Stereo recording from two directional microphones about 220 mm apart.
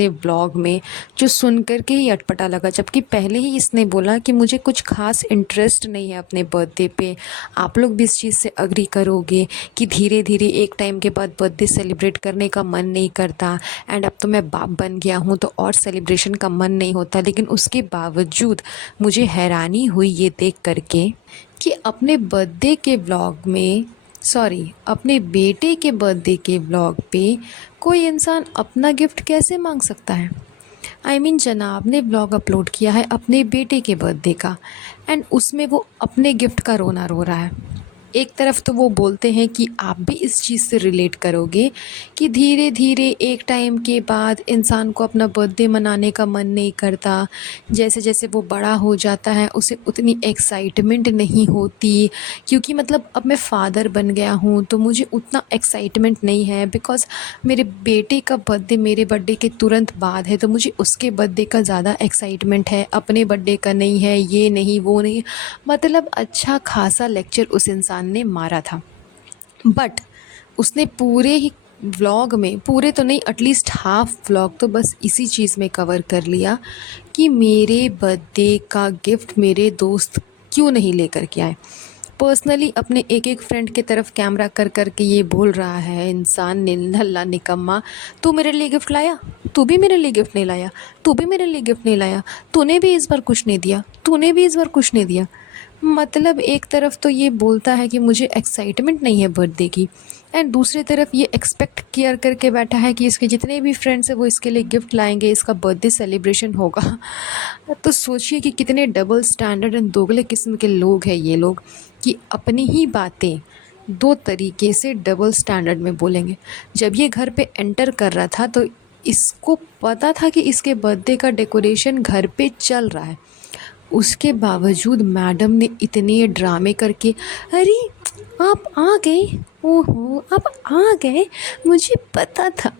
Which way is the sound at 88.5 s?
50° left (ahead or behind).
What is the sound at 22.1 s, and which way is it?
Speech, 45° left (ahead or behind).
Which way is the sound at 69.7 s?
50° left (ahead or behind).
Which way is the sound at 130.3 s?
50° left (ahead or behind).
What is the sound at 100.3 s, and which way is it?
Speech, 45° left (ahead or behind).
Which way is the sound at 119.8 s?
45° left (ahead or behind).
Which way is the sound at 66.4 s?
45° left (ahead or behind).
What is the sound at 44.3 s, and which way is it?
Speech, 50° left (ahead or behind).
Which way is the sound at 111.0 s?
45° left (ahead or behind).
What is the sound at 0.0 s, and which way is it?
Speech, 45° left (ahead or behind).